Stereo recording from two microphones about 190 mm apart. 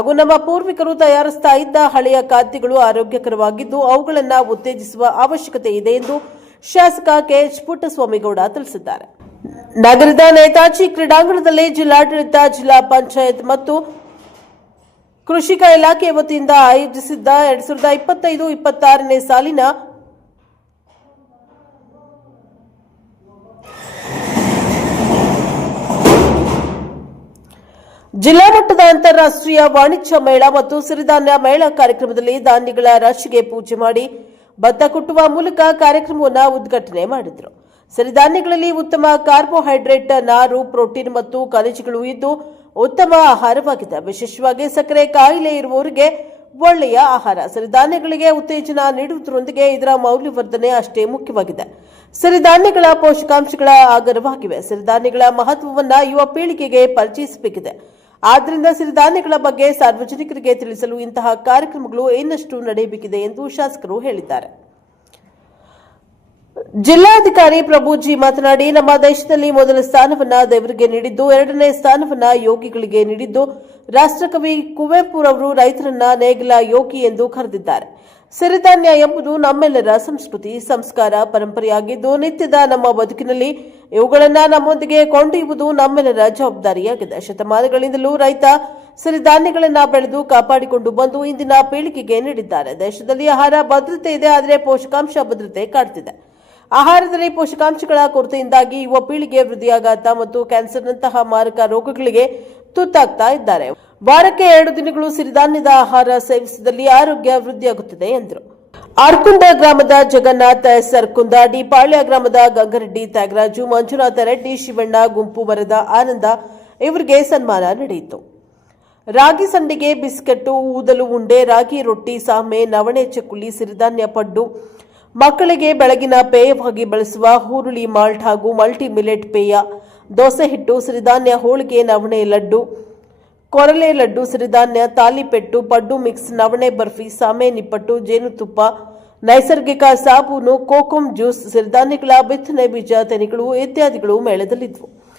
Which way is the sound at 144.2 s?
5° right (ahead or behind).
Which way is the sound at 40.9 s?
Centre (ahead or behind).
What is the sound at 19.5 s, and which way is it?
Speech, 15° right (ahead or behind).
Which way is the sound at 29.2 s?
20° right (ahead or behind).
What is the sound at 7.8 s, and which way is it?
A woman's voice, centre (ahead or behind).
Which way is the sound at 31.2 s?
5° right (ahead or behind).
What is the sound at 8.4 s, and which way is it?
A woman's voice, centre (ahead or behind).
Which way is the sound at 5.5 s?
10° right (ahead or behind).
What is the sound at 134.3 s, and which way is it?
A woman's voice, 5° right (ahead or behind).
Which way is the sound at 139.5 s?
15° right (ahead or behind).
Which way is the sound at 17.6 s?
15° right (ahead or behind).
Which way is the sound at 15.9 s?
15° right (ahead or behind).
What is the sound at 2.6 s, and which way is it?
Speech, 15° right (ahead or behind).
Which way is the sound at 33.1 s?
20° right (ahead or behind).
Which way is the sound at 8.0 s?
15° right (ahead or behind).